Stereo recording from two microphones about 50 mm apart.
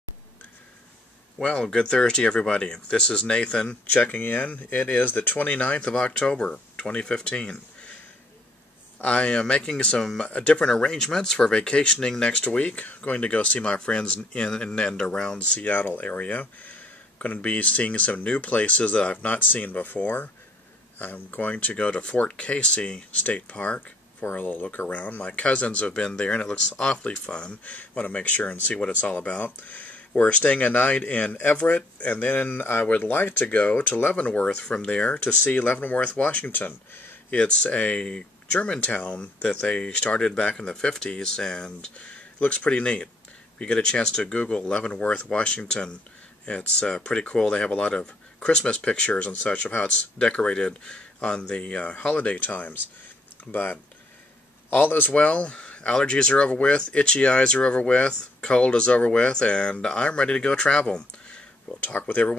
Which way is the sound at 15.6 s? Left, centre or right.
Left.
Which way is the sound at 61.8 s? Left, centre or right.
Left.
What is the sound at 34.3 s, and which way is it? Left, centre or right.
Speech, left.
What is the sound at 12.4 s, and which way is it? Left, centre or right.
Speech, left.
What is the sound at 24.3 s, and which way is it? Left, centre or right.
Speech, left.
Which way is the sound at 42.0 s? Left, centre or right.
Left.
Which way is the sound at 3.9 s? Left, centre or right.
Left.